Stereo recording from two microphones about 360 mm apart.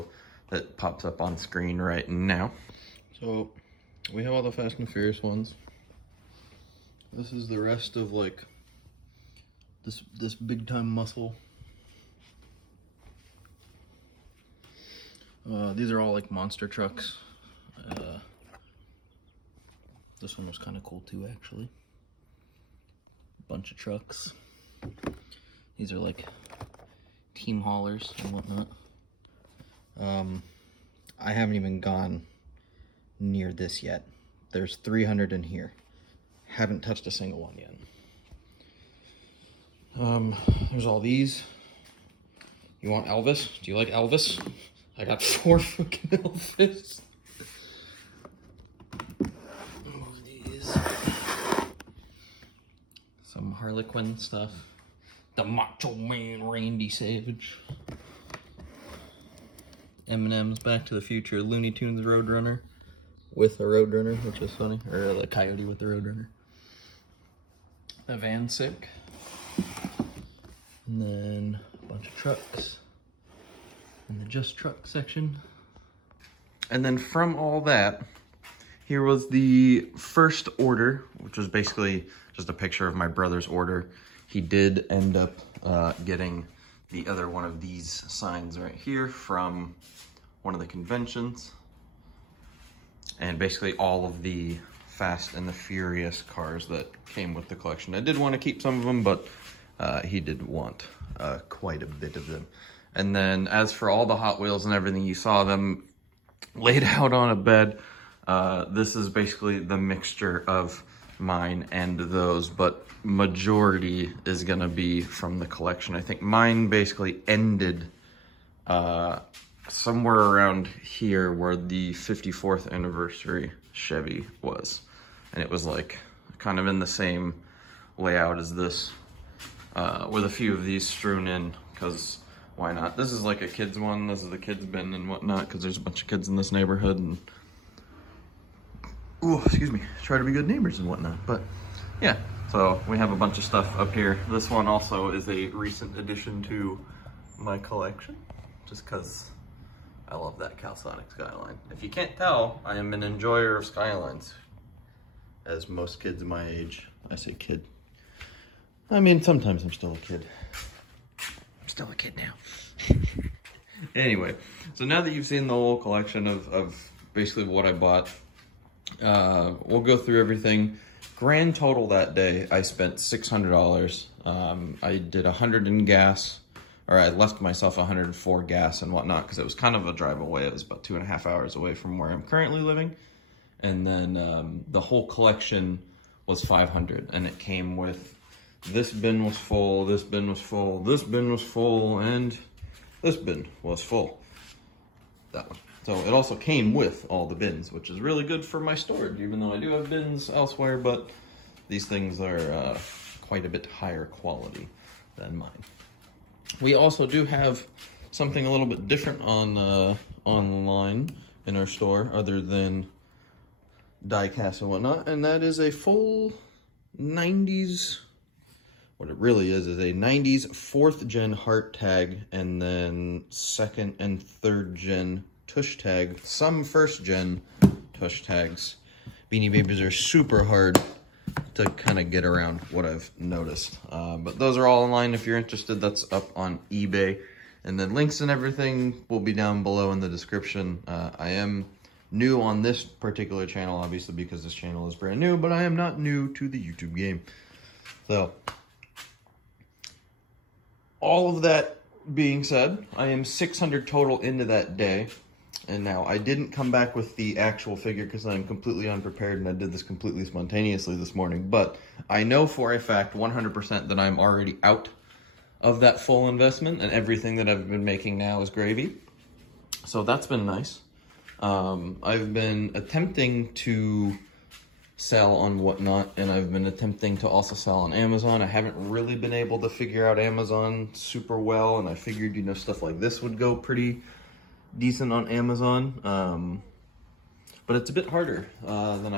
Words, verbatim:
that pops up on screen right now. So we have all the Fast and Furious ones. This is the rest of like this this big time muscle. Uh, these are all like monster trucks. Uh, this one was kind of cool too, actually. Bunch of trucks. These are like team haulers and whatnot. Um, I haven't even gone near this yet. There's three hundred in here. Haven't touched a single one yet. Um, there's all these. You want Elvis? Do you like Elvis? I got four fucking Elvis. All these. Some Harlequin stuff. The Macho Man Randy Savage. M and M's Back to the Future Looney Tunes Roadrunner with a Roadrunner, which is funny. Or the Coyote with the Roadrunner. A Van Sick. And then a bunch of trucks. In the Just Truck section. And then from all that, here was the first order, which was basically just a picture of my brother's order. He did end up uh, getting the other one of these signs right here from one of the conventions. And basically all of the Fast and the Furious cars that came with the collection. I did want to keep some of them, but uh, he did want uh, quite a bit of them. And then as for all the Hot Wheels and everything, you saw them laid out on a bed. Uh, this is basically the mixture of mine and those, but majority is gonna be from the collection. I think mine basically ended uh, somewhere around here where the fifty-fourth anniversary Chevy was. And it was like kind of in the same layout as this, uh, with a few of these strewn in, because why not? This is like a kid's one. This is the kid's bin and whatnot, because there's a bunch of kids in this neighborhood. And ooh, excuse me, try to be good neighbors and whatnot. But yeah, so we have a bunch of stuff up here. This one also is a recent addition to my collection, just because I love that Calisonic Skyline. If you can't tell, I am an enjoyer of Skylines. As most kids my age, I say kid. I mean, sometimes I'm still a kid. I'm still a kid now. Anyway, so now that you've seen the whole collection of, of basically what I bought, uh, we'll go through everything. Grand total that day, I spent six hundred dollars. Um, I did one hundred in gas, or I left myself one hundred four gas and whatnot, because it was kind of a drive away. It was about two and a half hours away from where I'm currently living. And then um, the whole collection was five hundred, and it came with this bin was full, this bin was full, this bin was full, and this bin was full. That one. So it also came with all the bins, which is really good for my storage, even though I do have bins elsewhere, but these things are uh, quite a bit higher quality than mine. We also do have something a little bit different on uh, online in our store, other than die-cast and whatnot, and that is a full nineties, what it really is, is a nineties fourth gen heart tag, and then second and third gen tush tag, some first gen tush tags. Beanie Babies are super hard to kind of get around, what I've noticed. Uh, but those are all online if you're interested. That's up on eBay. And then links and everything will be down below in the description. Uh, I am new on this particular channel, obviously, because this channel is brand new, but I am not new to the YouTube game. So, all of that being said, I am six hundred total into that day. And now, I didn't come back with the actual figure because I'm completely unprepared and I did this completely spontaneously this morning. But I know for a fact, one hundred percent, that I'm already out of that full investment, and everything that I've been making now is gravy. So that's been nice. Um, I've been attempting to sell on Whatnot, and I've been attempting to also sell on Amazon. I haven't really been able to figure out Amazon super well, and I figured, you know, stuff like this would go pretty decent on Amazon. Um, but it's a bit harder uh, than I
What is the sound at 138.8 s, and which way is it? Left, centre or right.
Speech, centre.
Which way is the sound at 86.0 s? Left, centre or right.
Centre.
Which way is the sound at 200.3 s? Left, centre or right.
Left.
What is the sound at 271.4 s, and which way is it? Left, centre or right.
Speech, centre.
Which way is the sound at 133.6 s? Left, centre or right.
Centre.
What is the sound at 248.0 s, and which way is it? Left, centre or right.
Speech, left.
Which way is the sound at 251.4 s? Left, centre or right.
Left.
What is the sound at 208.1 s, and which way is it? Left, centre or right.
Speech, left.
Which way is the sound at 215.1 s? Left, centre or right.
Left.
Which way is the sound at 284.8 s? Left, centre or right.
Left.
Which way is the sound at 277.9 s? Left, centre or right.
Left.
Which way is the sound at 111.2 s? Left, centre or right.
Centre.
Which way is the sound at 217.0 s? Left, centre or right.
Centre.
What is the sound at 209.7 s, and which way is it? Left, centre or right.
Speech, left.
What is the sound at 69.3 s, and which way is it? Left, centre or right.
Mechanisms, centre.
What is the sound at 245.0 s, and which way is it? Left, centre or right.
Speech, centre.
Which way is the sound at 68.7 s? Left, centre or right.
Centre.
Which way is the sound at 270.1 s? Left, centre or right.
Centre.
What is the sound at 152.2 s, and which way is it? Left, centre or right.
Speech, centre.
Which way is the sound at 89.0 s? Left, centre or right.
Centre.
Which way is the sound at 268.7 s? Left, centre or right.
Left.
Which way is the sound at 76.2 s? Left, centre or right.
Centre.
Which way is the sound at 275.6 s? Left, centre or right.
Left.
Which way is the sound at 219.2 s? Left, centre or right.
Centre.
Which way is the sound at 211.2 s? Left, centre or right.
Centre.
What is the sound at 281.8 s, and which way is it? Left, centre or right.
Speech, centre.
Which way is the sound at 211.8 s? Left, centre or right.
Centre.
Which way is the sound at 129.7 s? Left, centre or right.
Centre.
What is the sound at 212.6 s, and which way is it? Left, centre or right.
Speech, left.